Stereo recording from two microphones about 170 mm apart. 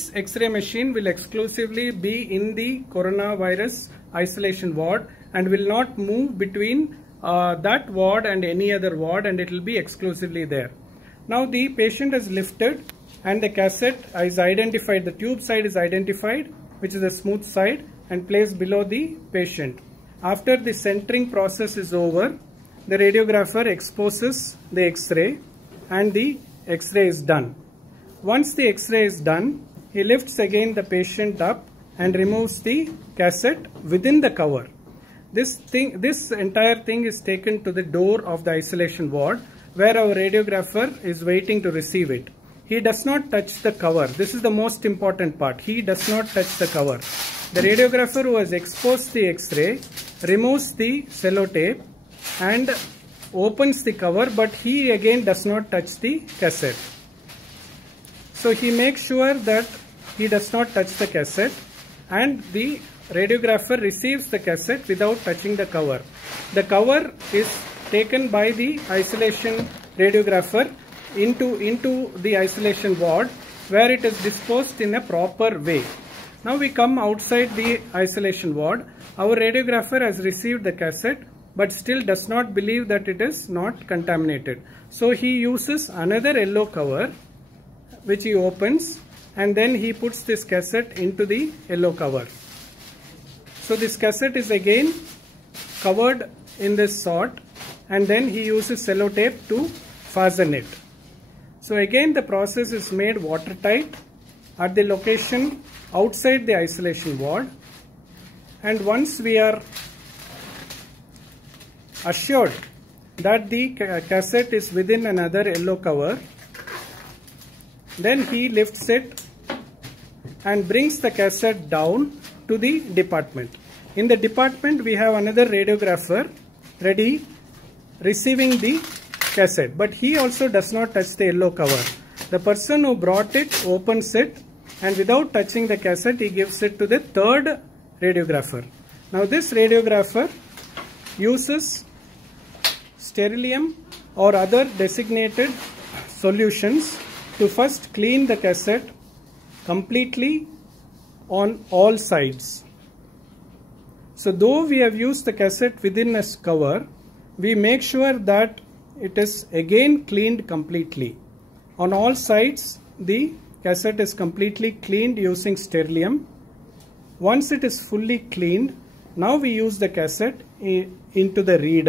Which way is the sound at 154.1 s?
20° right (ahead or behind).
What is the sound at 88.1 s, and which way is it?
A woman's voice, 15° right (ahead or behind).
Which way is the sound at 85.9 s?
15° right (ahead or behind).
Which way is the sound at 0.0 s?
Centre (ahead or behind).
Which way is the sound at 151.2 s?
20° right (ahead or behind).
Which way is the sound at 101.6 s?
15° right (ahead or behind).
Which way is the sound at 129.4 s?
15° right (ahead or behind).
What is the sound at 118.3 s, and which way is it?
Speech, 15° right (ahead or behind).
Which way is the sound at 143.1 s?
15° right (ahead or behind).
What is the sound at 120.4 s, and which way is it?
Speech, 15° right (ahead or behind).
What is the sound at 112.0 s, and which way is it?
Speech, 15° right (ahead or behind).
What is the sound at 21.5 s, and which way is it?
Speech, 15° right (ahead or behind).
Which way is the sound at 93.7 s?
15° right (ahead or behind).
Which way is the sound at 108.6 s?
15° right (ahead or behind).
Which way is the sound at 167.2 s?
20° right (ahead or behind).